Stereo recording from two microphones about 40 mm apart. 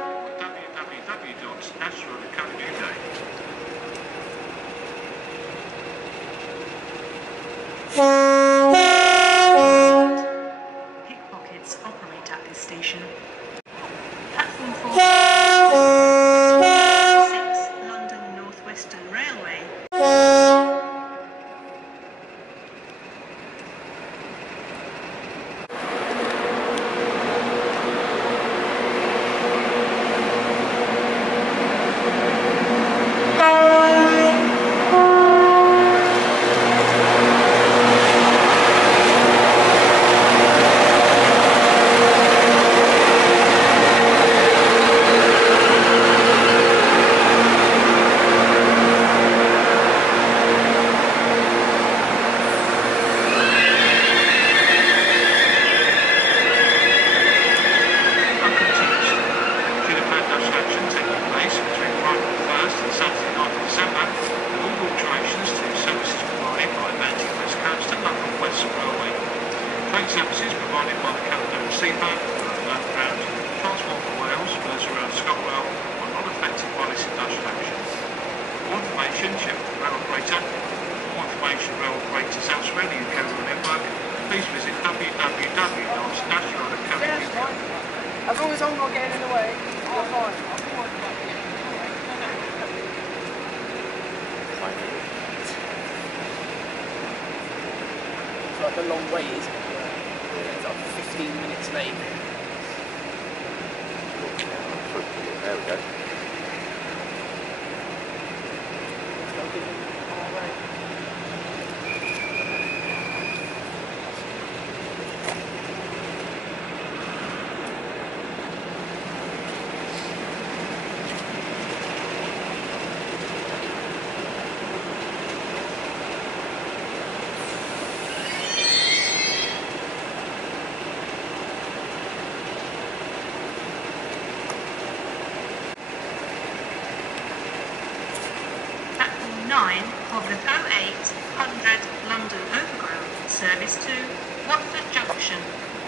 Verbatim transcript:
w w w dot national academy day. Pickpockets operate at this station. Platform four. six, London North Western Railway. Services provided by the Caledonia Seaboard and ground Transport for Wales, Merseyrail and ScotRail are not affected by this industrial action. For more information, check with the rail operator. For more information, rail operators elsewhere in the U K rail network, please visit w w w dot national academy dot u k. As long as I'm not getting in the way, you're fine. It's like a long wait, isn't it? It's like fifteen minutes late. There we go. nine of the oh eight hundred London Overground service to Watford Junction.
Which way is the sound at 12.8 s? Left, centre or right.
Right.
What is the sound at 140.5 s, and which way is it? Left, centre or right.
Vehicle, right.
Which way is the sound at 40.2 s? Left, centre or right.
Centre.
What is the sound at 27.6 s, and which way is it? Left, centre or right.
Vehicle, centre.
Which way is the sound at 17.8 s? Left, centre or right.
Right.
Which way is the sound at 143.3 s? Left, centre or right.
Right.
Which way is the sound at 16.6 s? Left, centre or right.
Centre.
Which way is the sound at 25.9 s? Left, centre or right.
Centre.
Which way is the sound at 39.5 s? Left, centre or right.
Centre.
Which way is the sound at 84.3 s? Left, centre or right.
Right.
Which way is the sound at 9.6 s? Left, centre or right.
Centre.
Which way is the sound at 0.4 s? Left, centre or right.
Right.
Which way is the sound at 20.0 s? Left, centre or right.
Centre.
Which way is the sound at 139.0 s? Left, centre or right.
Right.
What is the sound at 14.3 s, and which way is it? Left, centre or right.
Train, centre.